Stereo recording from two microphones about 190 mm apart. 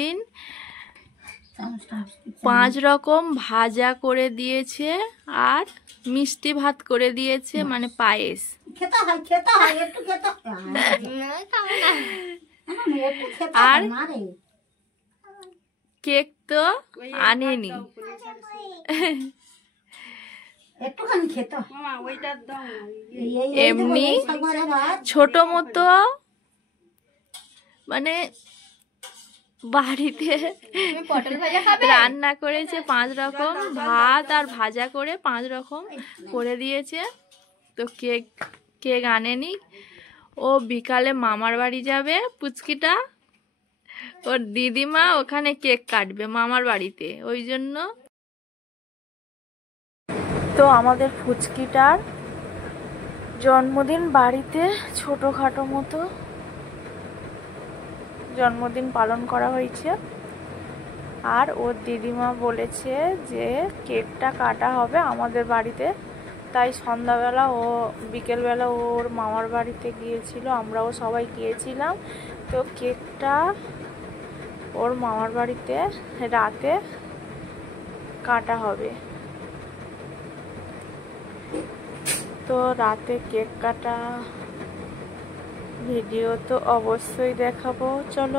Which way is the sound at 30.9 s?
45° right (ahead or behind).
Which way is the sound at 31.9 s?
5° left (ahead or behind).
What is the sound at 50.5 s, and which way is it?
A woman's voice, 10° left (ahead or behind).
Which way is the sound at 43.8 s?
5° left (ahead or behind).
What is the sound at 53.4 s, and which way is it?
A woman's voice, 10° left (ahead or behind).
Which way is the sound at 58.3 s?
10° left (ahead or behind).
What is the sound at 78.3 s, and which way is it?
Speech, 5° left (ahead or behind).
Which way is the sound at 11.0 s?
45° right (ahead or behind).